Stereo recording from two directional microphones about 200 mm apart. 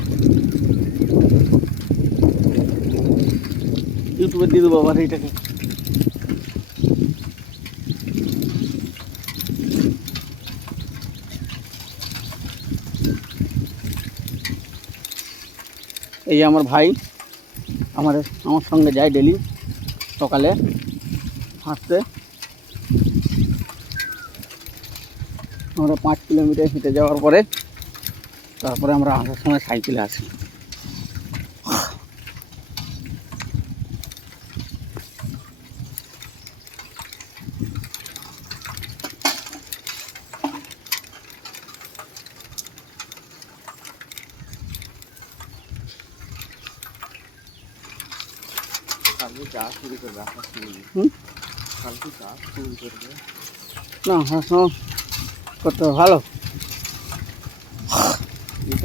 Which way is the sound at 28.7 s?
20° right (ahead or behind).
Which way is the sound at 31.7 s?
10° right (ahead or behind).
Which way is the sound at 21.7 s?
15° right (ahead or behind).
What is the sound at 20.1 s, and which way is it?
Speech, 20° right (ahead or behind).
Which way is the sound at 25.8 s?
25° right (ahead or behind).